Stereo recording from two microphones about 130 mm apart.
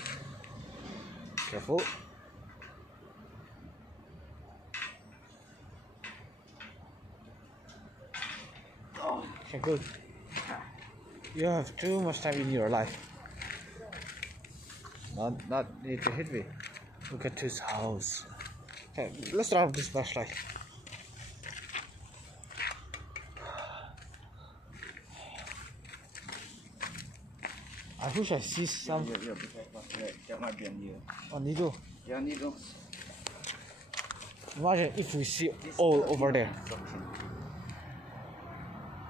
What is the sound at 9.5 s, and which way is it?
Speech, 20° right (ahead or behind).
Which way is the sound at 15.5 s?
15° right (ahead or behind).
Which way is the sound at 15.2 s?
35° right (ahead or behind).